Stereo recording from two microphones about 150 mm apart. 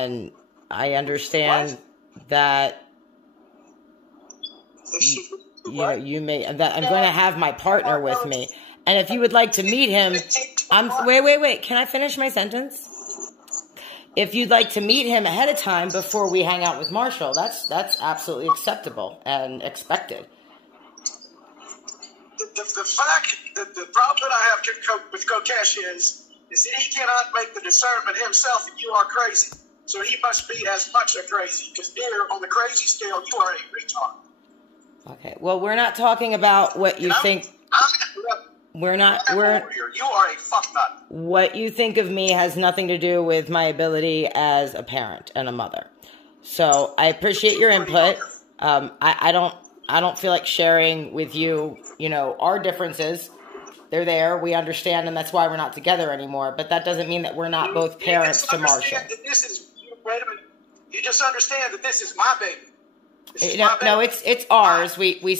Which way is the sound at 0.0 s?
45° right (ahead or behind).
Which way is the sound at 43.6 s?
40° right (ahead or behind).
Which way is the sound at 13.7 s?
50° right (ahead or behind).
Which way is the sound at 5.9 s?
45° right (ahead or behind).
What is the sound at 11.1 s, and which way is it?
Speech, 45° right (ahead or behind).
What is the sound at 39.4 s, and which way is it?
Speech, 35° right (ahead or behind).